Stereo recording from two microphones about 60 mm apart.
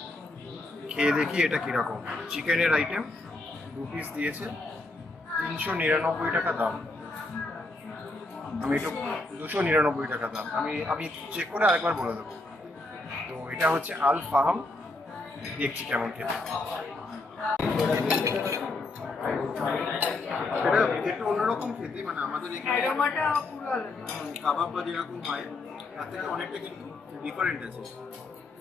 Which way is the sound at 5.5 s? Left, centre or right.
Right.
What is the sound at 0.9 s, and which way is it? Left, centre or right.
Speech, centre.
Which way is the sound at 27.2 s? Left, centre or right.
Centre.